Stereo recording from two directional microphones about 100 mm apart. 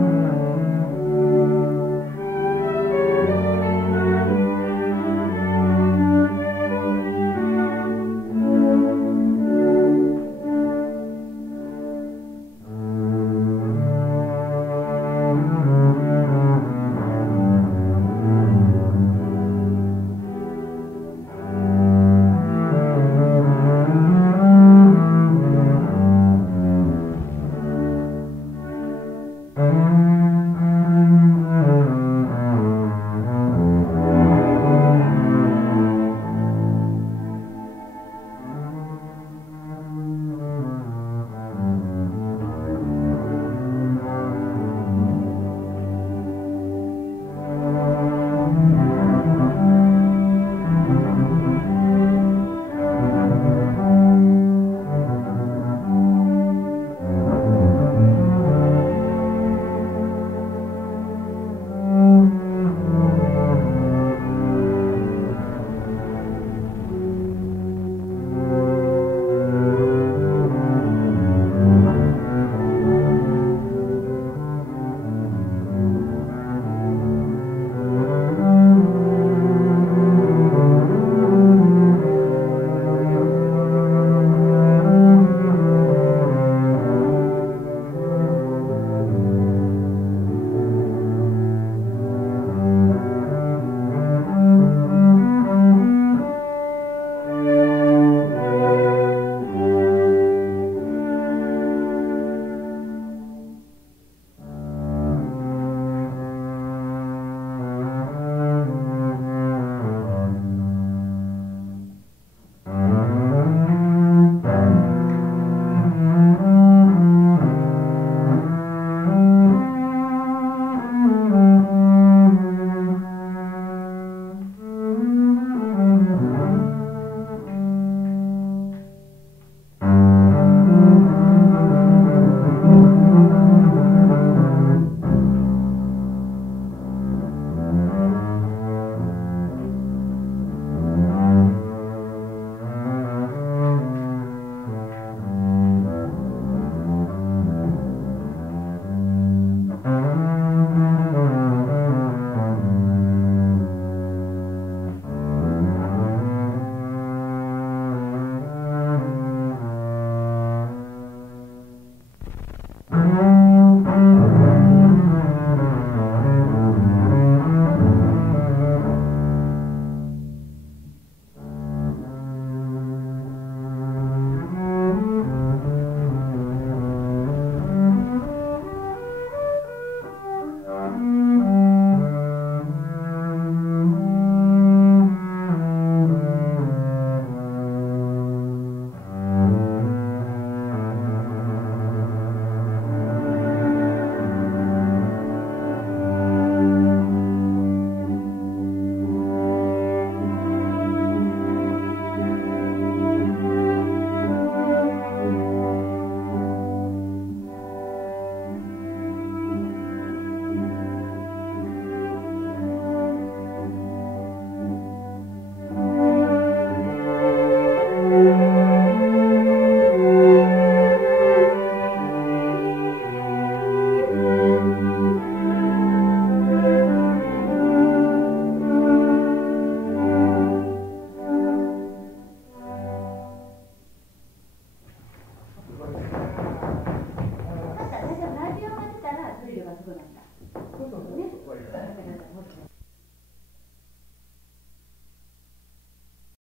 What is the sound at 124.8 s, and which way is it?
Double bass, 25° left (ahead or behind).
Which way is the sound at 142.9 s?
30° left (ahead or behind).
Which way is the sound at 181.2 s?
25° left (ahead or behind).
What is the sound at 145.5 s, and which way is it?
Double bass, 30° left (ahead or behind).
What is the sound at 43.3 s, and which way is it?
Music, 30° left (ahead or behind).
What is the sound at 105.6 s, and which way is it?
Music, 30° left (ahead or behind).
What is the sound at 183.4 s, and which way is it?
Cello, 30° left (ahead or behind).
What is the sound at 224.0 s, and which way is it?
Music, 25° left (ahead or behind).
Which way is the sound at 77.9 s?
30° left (ahead or behind).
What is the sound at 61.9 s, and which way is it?
Cello, 25° left (ahead or behind).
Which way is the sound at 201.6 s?
30° left (ahead or behind).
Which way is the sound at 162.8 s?
25° left (ahead or behind).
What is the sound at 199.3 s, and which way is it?
French horn, 30° left (ahead or behind).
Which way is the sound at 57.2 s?
25° left (ahead or behind).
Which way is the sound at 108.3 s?
25° left (ahead or behind).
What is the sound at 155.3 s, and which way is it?
Double bass, 30° left (ahead or behind).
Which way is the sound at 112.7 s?
25° left (ahead or behind).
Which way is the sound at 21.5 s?
25° left (ahead or behind).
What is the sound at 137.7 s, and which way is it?
Double bass, 30° left (ahead or behind).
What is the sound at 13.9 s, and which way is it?
Cello, 30° left (ahead or behind).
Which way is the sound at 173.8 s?
25° left (ahead or behind).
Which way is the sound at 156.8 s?
30° left (ahead or behind).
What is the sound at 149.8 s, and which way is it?
Cello, 25° left (ahead or behind).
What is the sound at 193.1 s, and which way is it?
Music, 25° left (ahead or behind).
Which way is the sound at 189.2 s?
30° left (ahead or behind).